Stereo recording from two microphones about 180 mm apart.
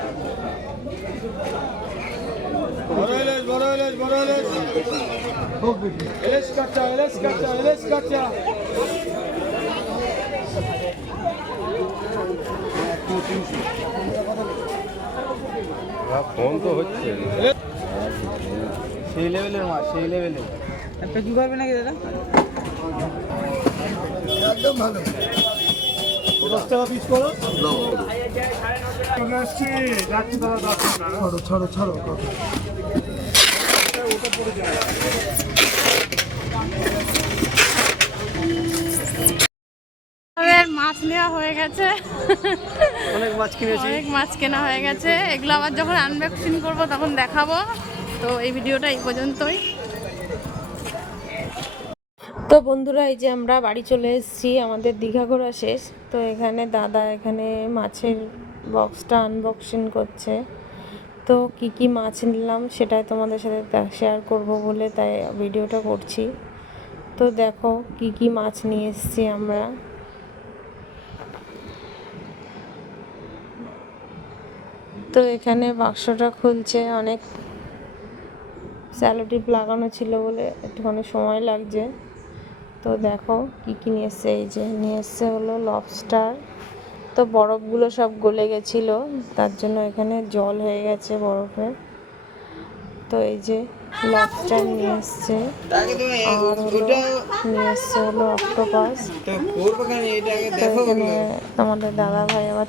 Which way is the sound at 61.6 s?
40° left (ahead or behind).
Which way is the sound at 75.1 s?
30° left (ahead or behind).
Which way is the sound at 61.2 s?
40° left (ahead or behind).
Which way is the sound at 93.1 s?
35° left (ahead or behind).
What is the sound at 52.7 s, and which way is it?
A woman's voice, 45° left (ahead or behind).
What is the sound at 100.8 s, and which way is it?
A woman's voice, 25° left (ahead or behind).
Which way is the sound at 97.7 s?
25° left (ahead or behind).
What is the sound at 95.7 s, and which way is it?
Speech, 45° right (ahead or behind).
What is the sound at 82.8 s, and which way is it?
A woman's voice, 40° left (ahead or behind).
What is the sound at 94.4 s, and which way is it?
A woman's voice, 35° left (ahead or behind).